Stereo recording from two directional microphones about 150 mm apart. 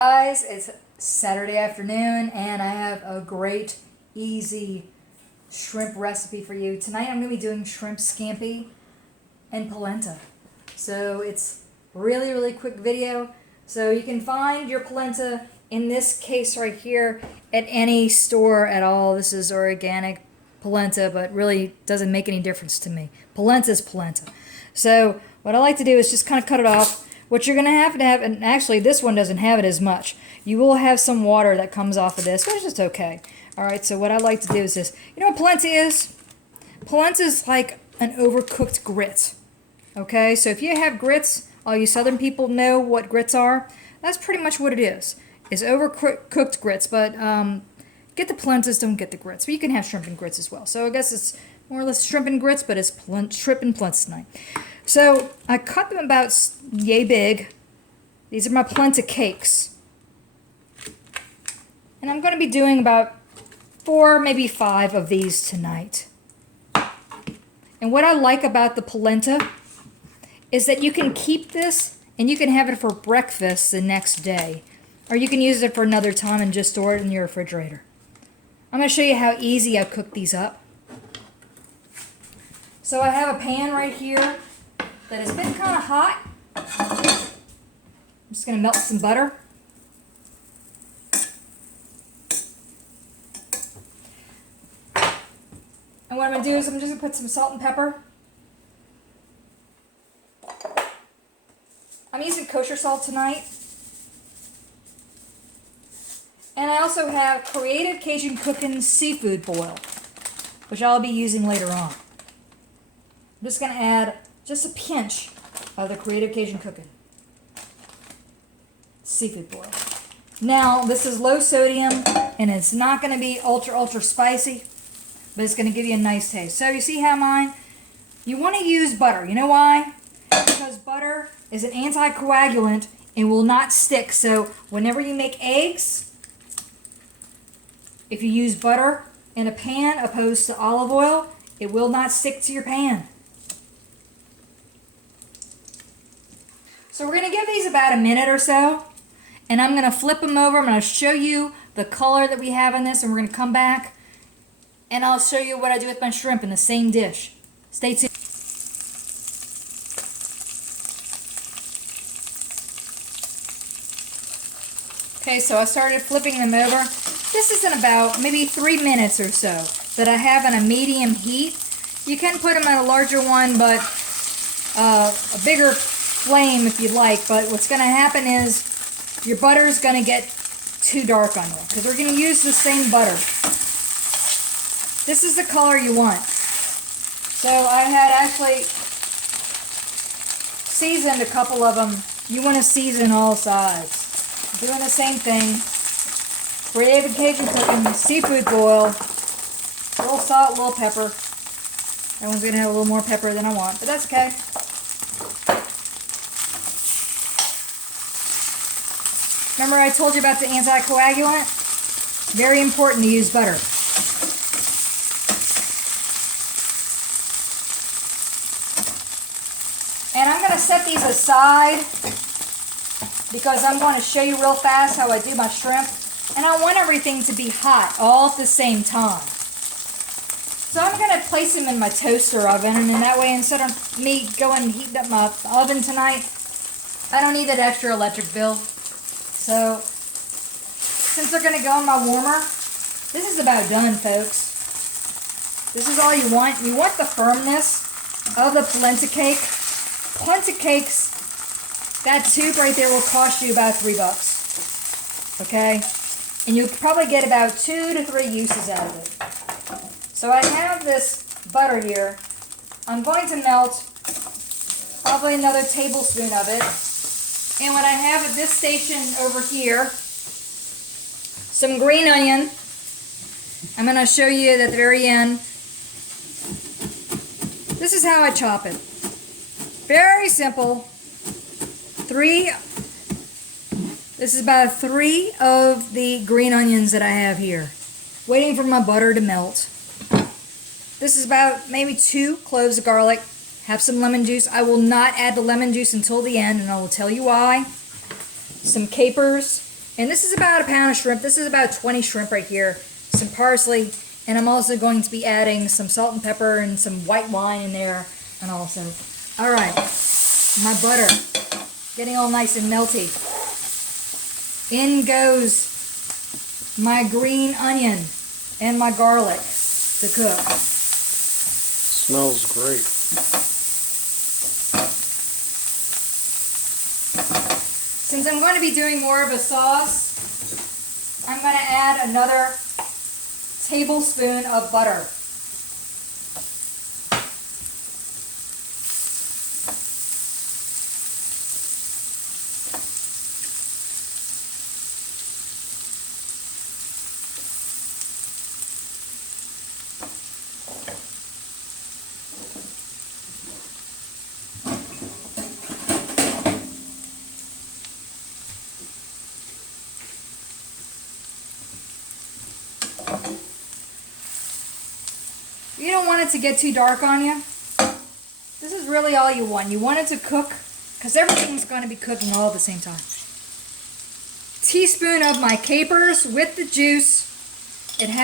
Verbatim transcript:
Guys, it's Saturday afternoon and I have a great, easy shrimp recipe for you. Tonight I'm going to be doing shrimp scampi and polenta. So it's really, really quick video. So you can find your polenta in this case right here at any store at all. This is organic polenta, but really doesn't make any difference to me. Polenta is polenta. So what I like to do is just kind of cut it off. What you're going to have to have, and actually this one doesn't have it as much, you will have some water that comes off of this, which is just okay. Alright, so what I like to do is this. You know what polenta is? Polenta is like an overcooked grit. Okay, so if you have grits, all you southern people know what grits are. That's pretty much what it is. It's overcooked grits, but um, get the polentas, don't get the grits. But you can have shrimp and grits as well. So I guess it's more or less shrimp and grits, but it's shrimp and polenta tonight. So I cut them about yay big. These are my polenta cakes. And I'm going to be doing about four, maybe five of these tonight. And what I like about the polenta is that you can keep this and you can have it for breakfast the next day. Or you can use it for another time and just store it in your refrigerator. I'm going to show you how easy I cook these up. So I have a pan right here that has been kind of hot. I'm just going to melt some butter. And what I'm going to do is I'm just going to put some salt and pepper. I'm using kosher salt tonight. And I also have Creative Cajun Cooking Seafood Boil, which I'll be using later on. I'm just going to add just a pinch of the Creative Cajun Cooking Seafood Boil. Now, this is low sodium, and it's not going to be ultra, ultra spicy, but it's going to give you a nice taste. So you see how mine? You want to use butter. You know why? Because butter is an anticoagulant and will not stick. So whenever you make eggs, if you use butter in a pan opposed to olive oil, it will not stick to your pan. So we're going to give these about a minute or so, and I'm going to flip them over. I'm going to show you the color that we have in this, and we're going to come back, and I'll show you what I do with my shrimp in the same dish. Stay tuned. Okay, so I started flipping them over. This is in about maybe three minutes or so that I have on a medium heat. You can put them at a larger one, but uh, a bigger flame if you'd like. But what's going to happen is your butter is going to get too dark on you because we're going to use the same butter. This is the color you want. So I had actually seasoned a couple of them. You want to season all sides. Doing the same thing. Creative Cajun Cooking Seafood Boil. A little salt, a little pepper. That one's going to have a little more pepper than I want, but that's okay. Remember I told you about the anticoagulant? Very important to use butter. And I'm going to set these aside because I'm going to show you real fast how I do my shrimp. And I want everything to be hot all at the same time. So I'm going to place them in my toaster oven, and in that way, instead of me going and heating up my oven tonight, I don't need that extra electric bill. So, since they're going to go in my warmer, this is about done, folks. This is all you want. You want the firmness of the polenta cake. Polenta cakes, that tube right there will cost you about three bucks. Okay? And you'll probably get about two to three uses out of it. So I have this butter here. I'm going to melt probably another tablespoon of it. And what I have at this station over here, some green onion. I'm going to show you at the very end. This is how I chop it. Very simple. Three, this is about three of the green onions that I have here. Waiting for my butter to melt. This is about maybe two cloves of garlic. Have some lemon juice. I will not add the lemon juice until the end, and I will tell you why. Some capers. And this is about a pound of shrimp. This is about twenty shrimp right here. Some parsley. And I'm also going to be adding some salt and pepper and some white wine in there. And also, all right, my butter. Getting all nice and melty. In goes my green onion and my garlic to cook. Smells great. Since I'm going to be doing more of a sauce, I'm going to add another tablespoon of butter. You don't want it to get too dark on you. This is really all you want. You want it to cook, because everything's going to be cooking all at the same time. Teaspoon of my capers with the juice. It has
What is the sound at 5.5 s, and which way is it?
Speech, 20° left (ahead or behind).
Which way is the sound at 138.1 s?
50° right (ahead or behind).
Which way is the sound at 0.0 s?
20° left (ahead or behind).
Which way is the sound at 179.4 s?
55° right (ahead or behind).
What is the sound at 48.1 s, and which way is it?
A woman's voice, 70° left (ahead or behind).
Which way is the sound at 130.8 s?
50° right (ahead or behind).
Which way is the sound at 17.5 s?
75° left (ahead or behind).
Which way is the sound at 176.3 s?
50° right (ahead or behind).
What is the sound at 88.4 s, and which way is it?
Speech, 65° right (ahead or behind).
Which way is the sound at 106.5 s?
35° right (ahead or behind).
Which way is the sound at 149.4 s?
60° right (ahead or behind).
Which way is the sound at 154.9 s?
55° right (ahead or behind).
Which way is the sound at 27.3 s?
55° left (ahead or behind).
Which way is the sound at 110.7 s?
35° right (ahead or behind).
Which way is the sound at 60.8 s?
10° left (ahead or behind).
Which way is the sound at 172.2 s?
70° right (ahead or behind).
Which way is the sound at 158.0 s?
45° right (ahead or behind).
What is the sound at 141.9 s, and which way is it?
Speech, 50° right (ahead or behind).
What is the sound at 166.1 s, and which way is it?
Speech, 55° right (ahead or behind).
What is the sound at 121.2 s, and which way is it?
A woman's voice, 30° right (ahead or behind).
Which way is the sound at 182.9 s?
55° right (ahead or behind).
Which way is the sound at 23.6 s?
65° left (ahead or behind).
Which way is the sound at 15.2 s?
35° left (ahead or behind).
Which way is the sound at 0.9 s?
20° left (ahead or behind).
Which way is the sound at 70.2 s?
60° left (ahead or behind).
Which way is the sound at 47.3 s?
80° left.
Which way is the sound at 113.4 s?
40° right (ahead or behind).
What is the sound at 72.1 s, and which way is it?
A woman's voice, 65° left (ahead or behind).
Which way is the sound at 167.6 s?
60° right (ahead or behind).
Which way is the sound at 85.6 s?
55° right (ahead or behind).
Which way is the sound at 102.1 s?
45° right (ahead or behind).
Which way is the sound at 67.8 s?
65° left (ahead or behind).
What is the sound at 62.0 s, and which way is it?
A woman's voice, 50° left (ahead or behind).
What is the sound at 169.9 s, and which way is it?
Speech, 75° right (ahead or behind).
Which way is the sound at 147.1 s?
45° right (ahead or behind).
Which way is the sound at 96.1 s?
45° right (ahead or behind).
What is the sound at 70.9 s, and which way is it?
Speech, 55° left (ahead or behind).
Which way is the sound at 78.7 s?
55° left (ahead or behind).